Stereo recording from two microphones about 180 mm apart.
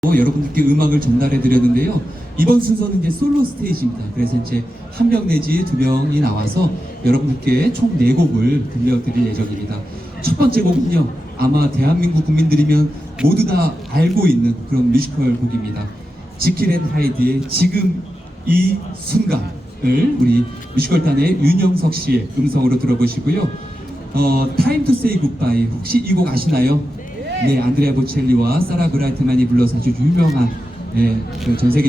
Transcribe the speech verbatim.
여러분들께 음악을 전달해 드렸는데요. 이번 순서는 이제 솔로 스테이지입니다. 그래서 이제 한 명 내지 두 명이 나와서 여러분들께 총 네 곡을 들려드릴 예정입니다. 첫 번째 곡은요, 아마 대한민국 국민들이면 모두 다 알고 있는 그런 뮤지컬 곡입니다. 지킬 앤 하이드의 지금 이 순간을 우리 뮤지컬단의 윤영석 씨의 음성으로 들어보시고요. 어, Time to Say Goodbye, 혹시 이 곡 아시나요? 네, 안드레아 보첼리와 사라 브라이트만이 불러서 아주 유명한, 네, 전 세계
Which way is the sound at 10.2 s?
55° right (ahead or behind).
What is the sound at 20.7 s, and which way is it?
A man's voice, 60° right (ahead or behind).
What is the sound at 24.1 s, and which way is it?
A man's voice, 55° right (ahead or behind).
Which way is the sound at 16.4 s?
55° right (ahead or behind).